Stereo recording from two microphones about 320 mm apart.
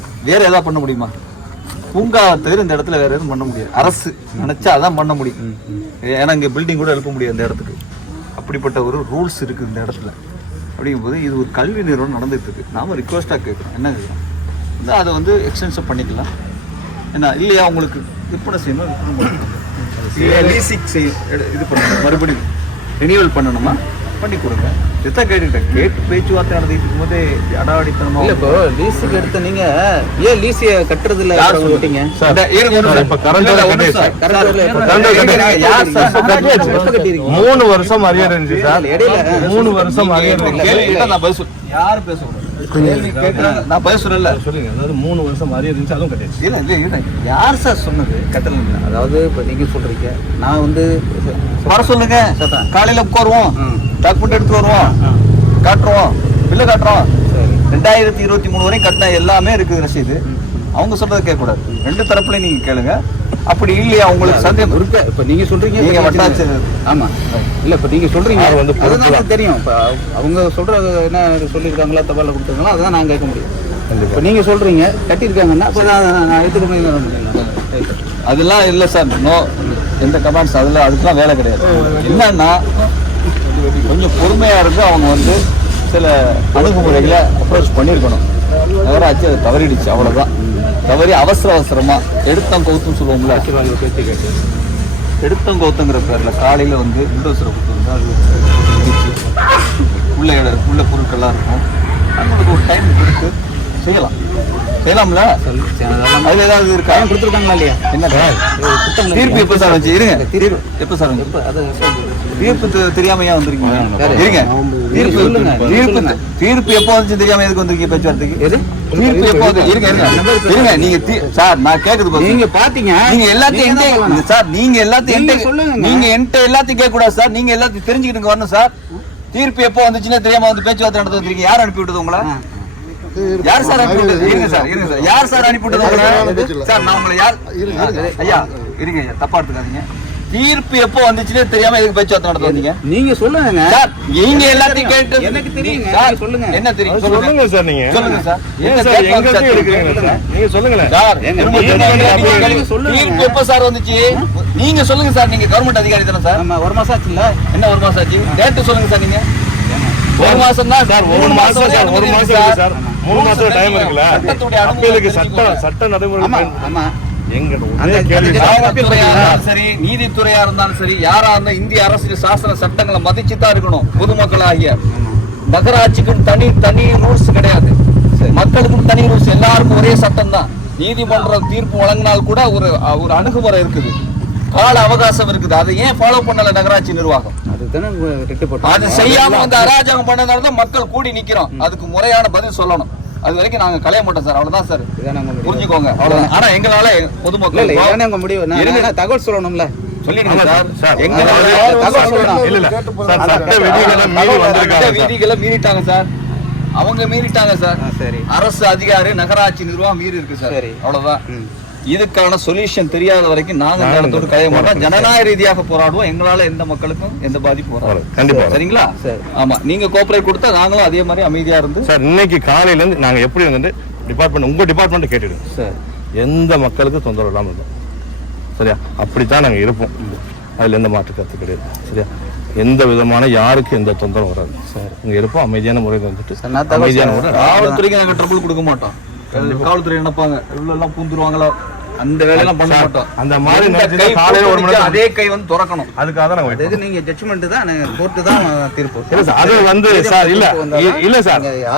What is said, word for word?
வேற ஏதாவது பண்ண முடியுமா? பூங்கா தவிர இந்த இடத்துல வேற எதுவும் பண்ண முடியாது. அரசு நினைச்சா அதான் பண்ண முடியும். ஏன்னா இங்கே பில்டிங் கூட எழுப்ப முடியாது இந்த இடத்துக்கு. அப்படிப்பட்ட ஒரு ரூல்ஸ் இருக்குது இந்த இடத்துல. அப்படிங்கும்போது இது ஒரு கல்வி நிறுவனம் நடந்துட்டு இருக்கு. நாம ரிக்வஸ்ட்டாக கேட்குறோம், என்ன கேட்குறோம், இந்த அதை வந்து எக்ஸ்டென்ஷன் பண்ணிக்கலாம். ஏன்னா இல்லையா உங்களுக்கு விற்பனை செய்யணும், விற்பனை பண்ணணும், லீசிக் செய் இது பண்ணணும், மறுபடியும் ரினியூவல் பண்ணணுமா பண்ணி கொடுங்க. எத்தனை கேட்டுக்கிட்டேன், கேட்டு பேச்சுவார்த்தை நடத்திட்டு இருக்கும்போது அடாவடித்தனமா இல்லை. இப்போ லீஸுக்கு எடுத்த நீங்க ஏன் லீஸை கட்டுறது இல்லை? ஓட்டிங்க மூணு வருஷம் அரியர் இருந்துச்சு சார். இடையில மூணு வருஷம் அரியர் நான் பதில் சொல் யாரும் பேசக்கூடாது. நான் பதில் சொல்லல சொல்லுங்க. அதாவது மூணு வருஷம் அரியர் இருந்துச்சு, அதுவும் கட்டிடுச்சு. இல்லை இல்லை இல்லை யார் சார் சொன்னது கட்டல? அதாவது இப்போ நீங்க சொல்றீங்க, நான் வந்து வர சொல்லுங்க, காலையில உட்காருவோம், டாக்குமெண்ட் எடுத்து வருவோம், காட்டுறோம், பில்லை காட்டுறோம். ரெண்டாயிரத்தி இருபத்தி மூணு வரையும் கட்டின எல்லாமே இருக்குது ரசீது. அவங்க சொல்றதை கேட்கக்கூடாது, ரெண்டு தரப்புலையும் நீங்க கேளுங்க. அப்படி இல்லையா உங்களுக்கு சந்தேகம் இருக்கு? இப்ப நீங்க சொல்றீங்க நீங்க வட்டாட்சியர். ஆமா இல்ல இப்ப நீங்க சொல்றீங்க வந்து அதுதான் தெரியும். இப்ப அவங்க சொல்றது என்ன சொல்லியிருக்காங்களா, தபால கொடுத்தாங்களா, அதான் நான் கேட்க முடியும். இப்ப நீங்க சொல்றீங்க கட்டியிருக்காங்கன்னா நான் எடுத்துக்க அதெல்லாம் இல்லை சார். நோ எந்த கமெண்ட்ஸ் அதில் அதுக்கெல்லாம் வேலை கிடையாது. என்னன்னா கொஞ்சம் பொறுமையாக இருந்து அவங்க வந்து சில அணுகுமுறைகளை அப்ரோச் பண்ணியிருக்கணும். நகராட்சி அதை தவறிடுச்சு, அவ்வளோதான். தவறி அவசர அவசரமாக எடுத்தம் கௌத்தம் சொல்லுவோம்ல, எடுத்தம் கௌத்தங்கிற பேரில் காலையில் வந்து விண்டோஸில் கொடுத்துருந்தா அது உள்ள இடம் உள்ள பொருட்கள்லாம் இருக்கும். அவங்களுக்கு ஒரு டைம் கொடுத்து செய்யலாம் செய்யலாம்ல. அதுல ஏதாவது இருக்கா கொடுத்துருக்காங்களா இல்லையா? என்ன தீர்ப்பு எப்போ சார் வச்சு இருங்க? தீர்ப்பு எப்போ சார் தீர்ப்பு தெரியாம ஏன் வந்திருக்கீங்க? இருங்க தீர்ப்பு சொல்லுங்க. தீர்ப்பு தீர்ப்பு எப்போ வந்துச்சு தெரியாம எதுக்கு வந்திருக்கீங்க பேச்சுவார்த்தைக்கு? எது தீர்ப்பு எப்போ வந்து? இருங்க இருங்க இருங்க நீங்க சார் நான் கேட்குது நீங்க பாத்தீங்க. நீங்க எல்லாத்தையும் சார் நீங்க எல்லாத்தையும் சொல்லுங்க. நீங்க என்கிட்ட எல்லாத்தையும் கேட்க கூடாது சார். நீங்க எல்லாத்தையும் தெரிஞ்சுக்கிட்டு வரணும் சார். தீர்ப்பு எப்போ வந்துச்சுன்னா தெரியாம வந்து பேச்சுவார்த்தை நடத்த வந்திருக்கீங்க. யார் அனுப்பி விட்டது உங்களை? யார் சார் அனுப்பி விட்டது? இருங்க சார் இருங்க சார் யார் சார் அனுப்பி விட்டது சார்? நான் உங்களை யார் ஐயா இருங்க ஐயா தப்பா எடுத்துக்காதீங்க. தீர்ப்பு எப்போ வந்துச்சுன்னே தெரியாம எதுக்கு பேச்சுவார்த்தை நடத்த வந்தீங்க? நீங்க சொல்லுங்க சார். நீங்க எல்லாத்தையும் கேட்டு எனக்கு தெரியுங்க சார். சொல்லுங்க என்ன தெரியும் சொல்லுங்க சார். நீங்க சொல்லுங்க சார். என்ன சார் எங்க எடுக்கிறீங்க? நீங்க சொல்லுங்க சார். தீர்ப்பு எப்போ சார் வந்துச்சு? நீங்க சொல்லுங்க சார். நீங்க கவர்மெண்ட் அதிகாரி தானே சார்? ஒரு மாசம் ஆச்சு இல்ல? என்ன ஒரு மாசம் ஆச்சு? டேட்டு சொல்லுங்க சார். நீங்க ஒரு மாசம் தான் சார். மூணு மாசம் சார். ஒரு மாசம் சார். மூணு மாசம் டைம் இருக்குல்ல. அப்பீலுக்கு சட்ட சட்ட நடைமுறை. ஆமா சரி, நீதித்துறையா இருந்தாலும் சரி, யாரா இருந்தாலும் இந்திய அரசியல் சாசன சட்டங்களை மதிச்சுதான் இருக்கணும். பொதுமக்கள் ஆகிய நகராட்சிக்கும் தனி தனி ரூல்ஸ் கிடையாது, மக்களுக்கும் தனி ரூல்ஸ், எல்லாருக்கும் ஒரே சட்டம் தான். நீதிமன்றம் தீர்ப்பு வழங்கினால் கூட ஒரு ஒரு அணுகுமுறை இருக்குது, கால அவகாசம் இருக்குது. அதை ஏன் ஃபாலோ பண்ணல நகராட்சி நிர்வாகம்? அது செய்யாம வந்து அராஜகம் பண்ணதால தான் மக்கள் கூடி நிக்கிறோம். அதுக்கு முறையான பதில் சொல்லணும். அது வரைக்கும் நாங்க கலைய மாட்டோம் சார். அவ்வளவுதான் சார், புரிஞ்சுக்கோங்க. அவ்வளவுதான். ஆனா எங்களால பொதுமக்கள் தகவல் சொல்லணும்ல, சொல்லிடுங்க சார். விதிகளை மீறிட்டாங்க சார், அவங்க மீறிட்டாங்க சார். அரசு அதிகாரி நகராட்சி நிர்வாகம் மீறி இருக்கு சார். அவ்வளவுதான். இதுக்கான சொல்யூஷன் தெரியாத வரைக்கும் நாங்க நேரத்தோடு கலைய மாட்டோம். ஜனநாயக ரீதியாக போராடுவோம். எங்களால எந்த மக்களுக்கும் எந்த பாதிப்பும் வராது. கண்டிப்பா. சரிங்களா? ஆமா, நீங்க கோஆபரேட் கொடுத்தா நாங்களும் அதே மாதிரி அமைதியா இருந்து சார். இன்னைக்கு காலையில இருந்து நாங்க எப்படி வந்து டிபார்ட்மெண்ட் உங்க டிபார்ட்மெண்ட் கேட்டுடுங்க சார். எந்த மக்களுக்கு தொந்தரவு இல்லாம இருந்தோம். சரியா? அப்படித்தான் நாங்க இருப்போம். அதுல எந்த மாற்று கருத்து கிடையாது. சரியா? எந்த விதமான யாருக்கும் எந்த தொந்தரவும் வராது சார். இங்க இருப்போம் அமைதியான முறையில் வந்துட்டு அமைதியான முறை. காவல்துறைக்கு நாங்க ட்ரபிள் கொடுக்க மாட்டோம். காவல்துறை நினைப்பாங்க உள்ள எல்லாம் பூந்துருவாங்களா, அந்த வேலையெல்லாம் பண்ண மாட்டோம். அந்த மாதிரி காலையில ஒரு மணி அதே கை வந்து திறக்கணும். அதுக்காக தான் நாங்க இது நீங்க ஜட்ஜ்மெண்ட் தான் கோர்ட்டு தான் தீர்ப்பு. அது வந்து சார் இல்ல இல்ல சார்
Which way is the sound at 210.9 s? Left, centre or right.
Centre.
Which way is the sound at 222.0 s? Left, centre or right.
Left.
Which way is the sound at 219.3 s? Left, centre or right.
Left.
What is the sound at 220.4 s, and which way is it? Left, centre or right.
Speech, left.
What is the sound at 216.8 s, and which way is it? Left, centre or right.
A man's voice, left.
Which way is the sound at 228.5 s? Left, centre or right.
Left.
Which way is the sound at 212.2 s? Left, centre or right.
Centre.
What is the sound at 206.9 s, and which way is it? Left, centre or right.
Speech, centre.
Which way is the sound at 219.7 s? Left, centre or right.
Centre.